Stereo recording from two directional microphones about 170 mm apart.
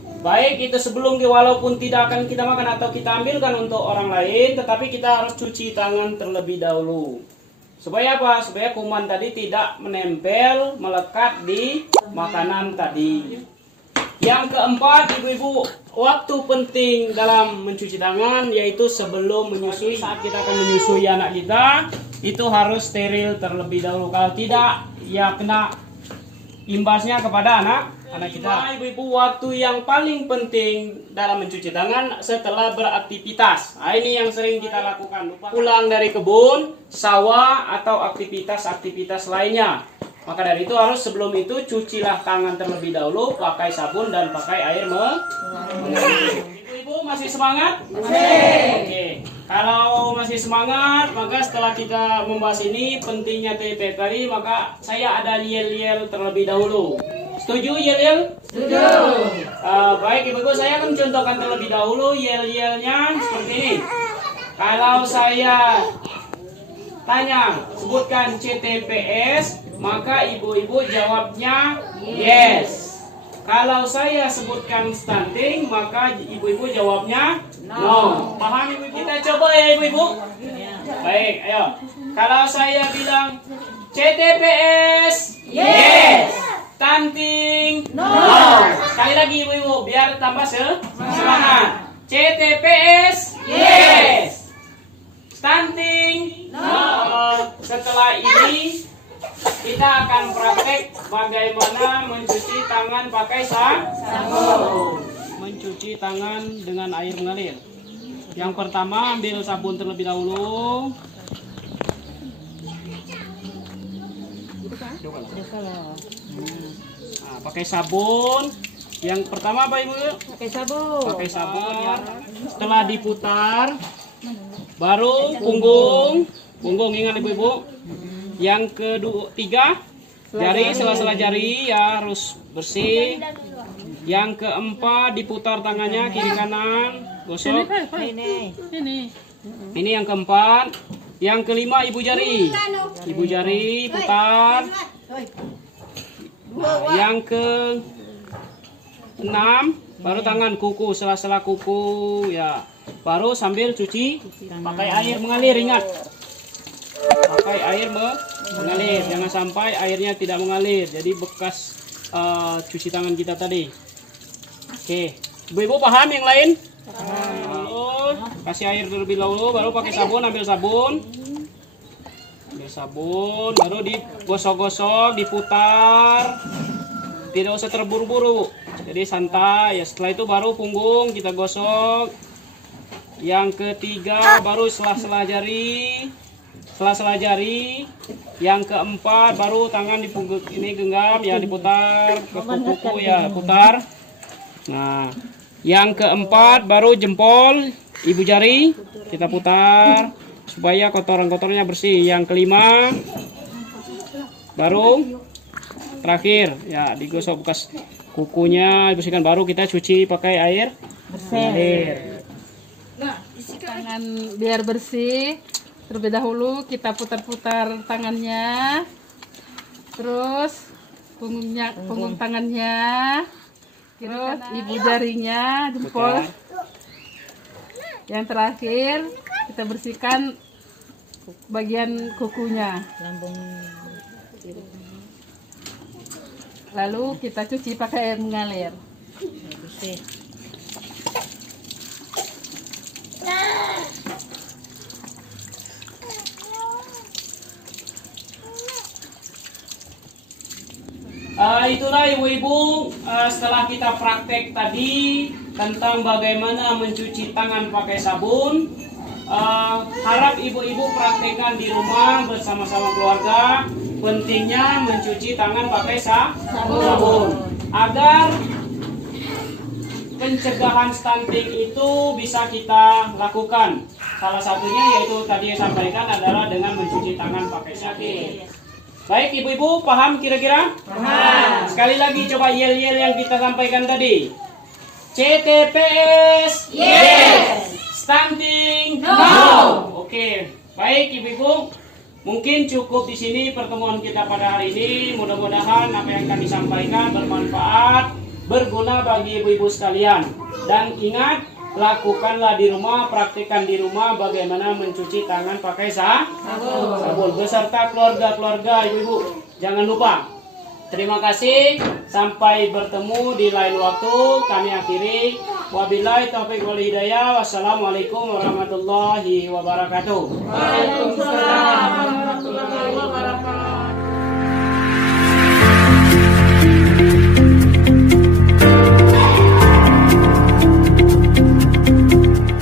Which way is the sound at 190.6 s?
60° left (ahead or behind).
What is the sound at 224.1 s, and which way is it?
Speech, 10° left (ahead or behind).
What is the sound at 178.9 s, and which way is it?
Speech, 65° left (ahead or behind).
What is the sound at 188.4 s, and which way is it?
Speech, 60° left (ahead or behind).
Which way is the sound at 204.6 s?
70° left (ahead or behind).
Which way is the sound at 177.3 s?
65° left (ahead or behind).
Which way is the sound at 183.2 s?
65° left (ahead or behind).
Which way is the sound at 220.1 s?
5° left (ahead or behind).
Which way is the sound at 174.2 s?
65° left (ahead or behind).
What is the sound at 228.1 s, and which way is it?
Speech, 10° left (ahead or behind).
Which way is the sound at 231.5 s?
15° left (ahead or behind).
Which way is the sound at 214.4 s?
5° left (ahead or behind).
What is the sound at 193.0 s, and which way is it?
Speech, 65° left (ahead or behind).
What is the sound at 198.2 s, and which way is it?
Speech, 65° left (ahead or behind).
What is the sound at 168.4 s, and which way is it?
Speech, 50° left (ahead or behind).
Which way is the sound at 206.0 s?
70° left (ahead or behind).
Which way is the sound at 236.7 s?
10° left (ahead or behind).